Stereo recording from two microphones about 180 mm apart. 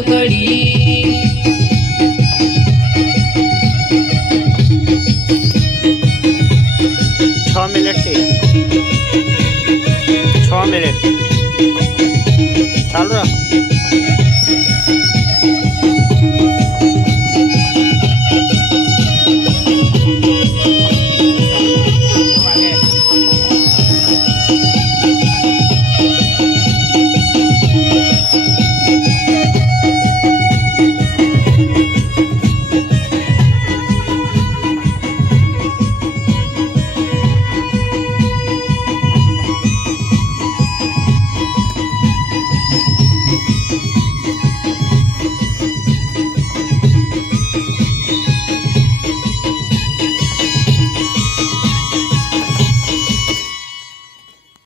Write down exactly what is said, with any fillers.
पड़ी। छह मिनट से छह मिनट चालू रख।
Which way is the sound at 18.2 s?
40° right (ahead or behind).